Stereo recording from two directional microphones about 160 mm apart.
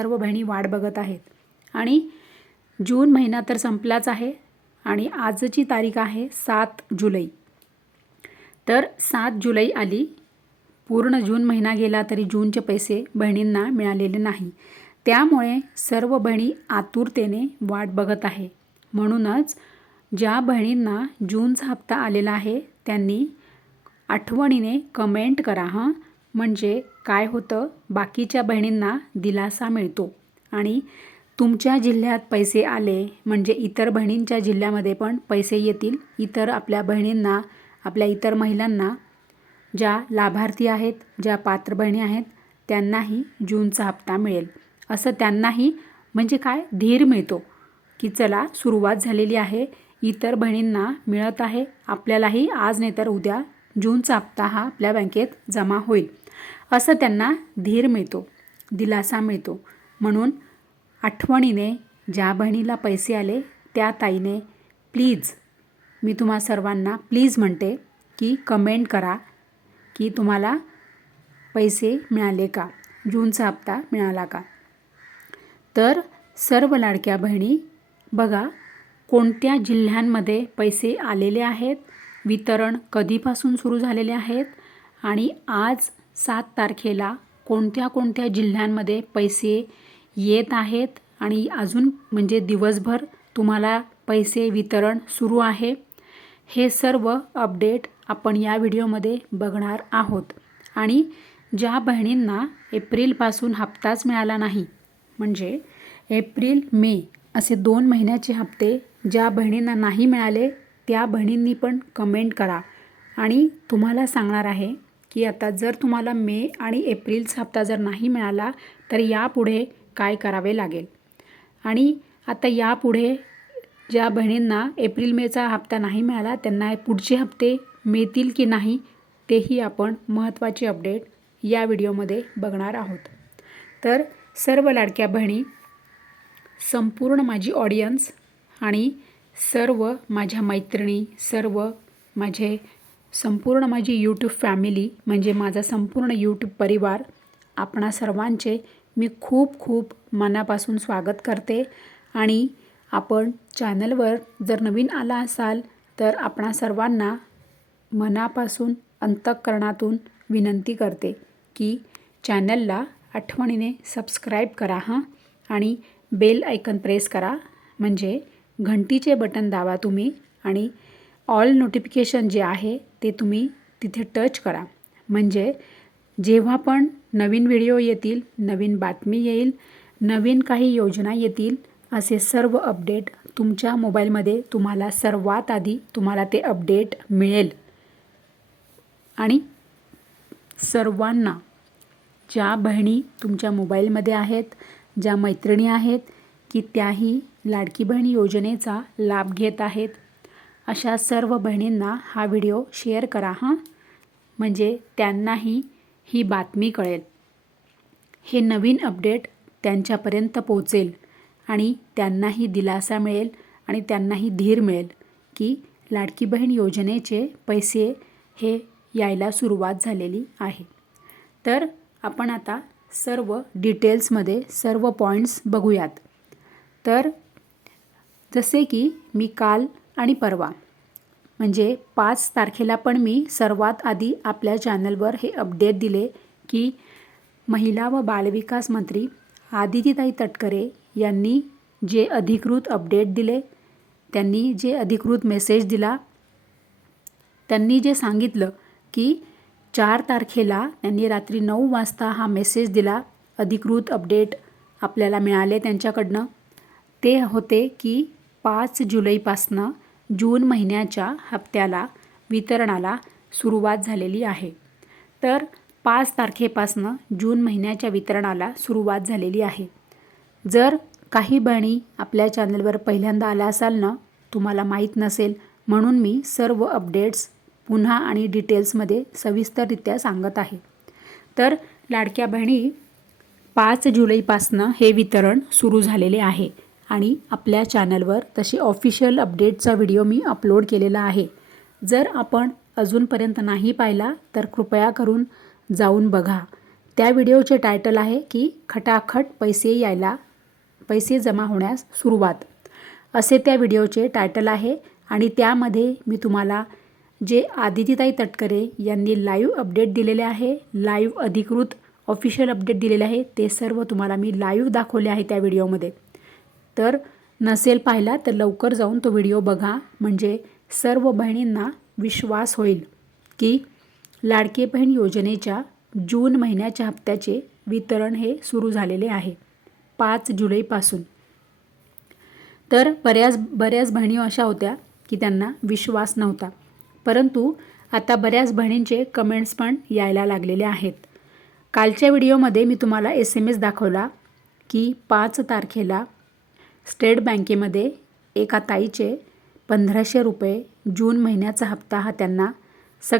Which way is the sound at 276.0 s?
20° right (ahead or behind).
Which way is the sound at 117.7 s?
5° right (ahead or behind).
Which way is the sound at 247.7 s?
10° right (ahead or behind).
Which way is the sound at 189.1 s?
Centre (ahead or behind).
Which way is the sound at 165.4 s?
5° right (ahead or behind).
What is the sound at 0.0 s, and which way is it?
A woman's voice, 15° right (ahead or behind).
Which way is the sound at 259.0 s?
15° right (ahead or behind).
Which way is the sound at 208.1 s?
10° right (ahead or behind).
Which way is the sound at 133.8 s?
20° right (ahead or behind).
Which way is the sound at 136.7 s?
5° right (ahead or behind).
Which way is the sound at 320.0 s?
15° right (ahead or behind).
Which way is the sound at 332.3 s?
25° right (ahead or behind).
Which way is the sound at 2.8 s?
5° right (ahead or behind).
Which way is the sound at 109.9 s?
25° right (ahead or behind).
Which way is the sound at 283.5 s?
10° right (ahead or behind).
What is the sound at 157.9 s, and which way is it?
A woman's voice, 10° left (ahead or behind).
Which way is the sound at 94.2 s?
5° right (ahead or behind).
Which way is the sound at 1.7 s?
5° right (ahead or behind).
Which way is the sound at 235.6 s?
15° right (ahead or behind).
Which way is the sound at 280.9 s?
20° right (ahead or behind).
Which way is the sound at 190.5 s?
10° right (ahead or behind).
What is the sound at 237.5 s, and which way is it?
A woman's voice, 15° right (ahead or behind).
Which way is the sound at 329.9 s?
15° right (ahead or behind).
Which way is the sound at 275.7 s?
5° right (ahead or behind).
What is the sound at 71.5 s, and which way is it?
A woman's voice, 15° right (ahead or behind).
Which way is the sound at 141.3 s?
Centre (ahead or behind).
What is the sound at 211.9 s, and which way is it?
A woman's voice, 15° right (ahead or behind).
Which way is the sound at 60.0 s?
5° right (ahead or behind).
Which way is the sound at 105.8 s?
25° right (ahead or behind).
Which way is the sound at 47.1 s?
10° right (ahead or behind).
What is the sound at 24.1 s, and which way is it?
A woman's voice, 10° right (ahead or behind).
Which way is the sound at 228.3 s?
25° right (ahead or behind).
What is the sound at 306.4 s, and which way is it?
A woman's voice, 15° right (ahead or behind).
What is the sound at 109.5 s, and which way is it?
Speech, 10° right (ahead or behind).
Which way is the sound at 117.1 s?
Centre (ahead or behind).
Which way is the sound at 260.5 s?
5° right (ahead or behind).